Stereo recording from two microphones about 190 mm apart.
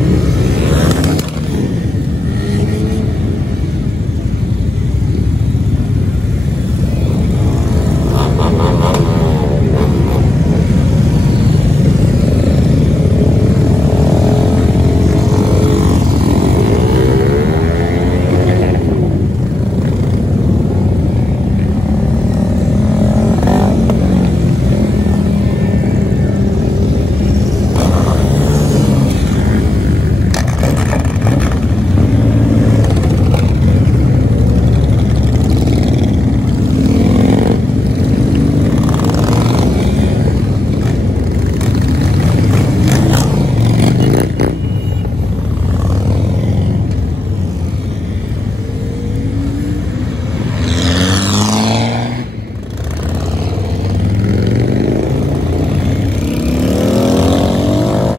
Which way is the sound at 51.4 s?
25° right (ahead or behind).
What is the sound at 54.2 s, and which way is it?
Vehicle, 55° right (ahead or behind).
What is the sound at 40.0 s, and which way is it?
Vehicle, 55° right (ahead or behind).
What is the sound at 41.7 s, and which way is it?
Vehicle, 60° right (ahead or behind).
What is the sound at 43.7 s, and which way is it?
Vehicle, 55° right (ahead or behind).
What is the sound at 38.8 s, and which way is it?
Vehicle, 10° right (ahead or behind).